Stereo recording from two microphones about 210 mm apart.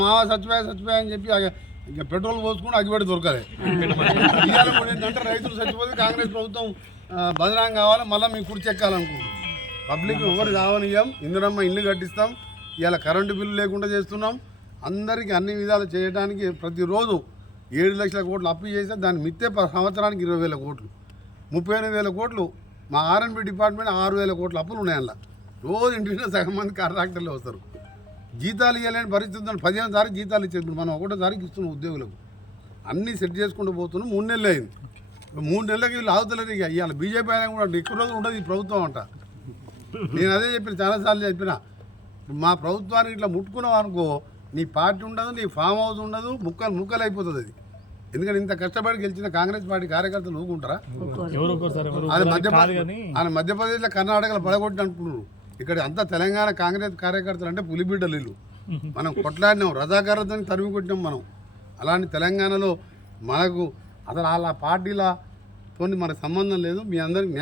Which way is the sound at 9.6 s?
50° left (ahead or behind).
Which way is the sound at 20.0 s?
20° right (ahead or behind).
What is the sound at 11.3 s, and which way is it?
Speech, centre (ahead or behind).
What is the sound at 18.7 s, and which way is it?
Speech, 5° right (ahead or behind).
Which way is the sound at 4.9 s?
10° right (ahead or behind).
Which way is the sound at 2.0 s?
10° right (ahead or behind).